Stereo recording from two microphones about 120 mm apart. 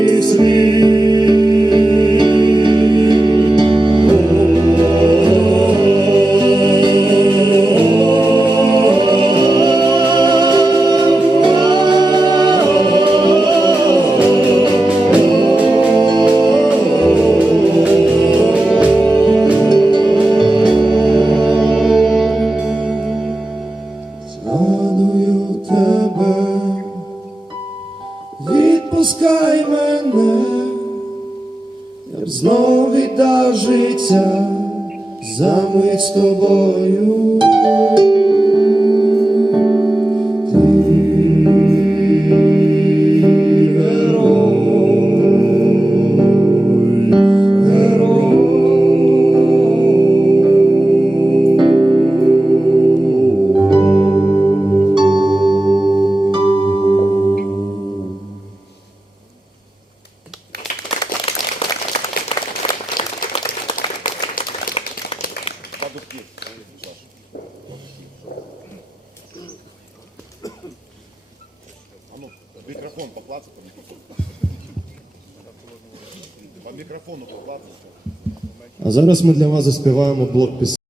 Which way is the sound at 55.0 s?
40° right (ahead or behind).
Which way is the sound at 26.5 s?
40° right (ahead or behind).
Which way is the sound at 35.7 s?
45° right (ahead or behind).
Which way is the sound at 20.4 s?
40° right (ahead or behind).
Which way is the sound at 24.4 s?
40° right (ahead or behind).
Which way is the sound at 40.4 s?
40° right (ahead or behind).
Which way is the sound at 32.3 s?
40° right (ahead or behind).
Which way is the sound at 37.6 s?
45° right (ahead or behind).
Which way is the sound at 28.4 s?
45° right (ahead or behind).